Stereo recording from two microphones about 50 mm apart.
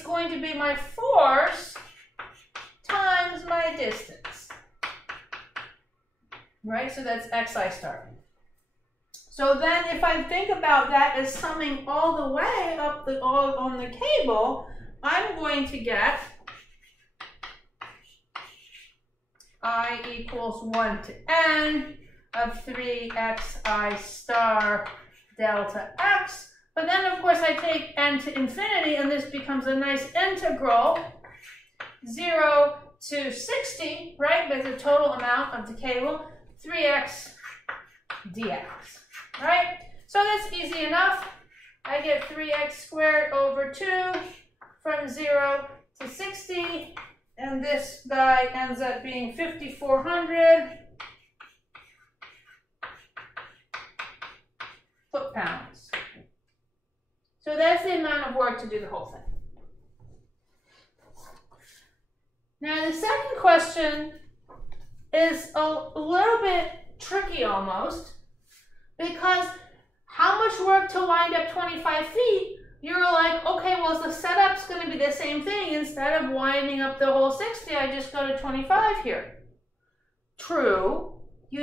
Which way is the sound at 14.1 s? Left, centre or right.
Centre.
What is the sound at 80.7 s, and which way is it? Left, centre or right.
Speech, centre.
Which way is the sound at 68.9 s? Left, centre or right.
Centre.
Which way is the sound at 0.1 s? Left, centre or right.
Centre.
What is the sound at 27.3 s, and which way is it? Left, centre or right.
A woman's voice, centre.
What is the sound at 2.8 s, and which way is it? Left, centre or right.
Hands, centre.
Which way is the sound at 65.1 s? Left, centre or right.
Centre.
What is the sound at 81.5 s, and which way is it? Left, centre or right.
Speech, centre.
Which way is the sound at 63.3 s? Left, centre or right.
Centre.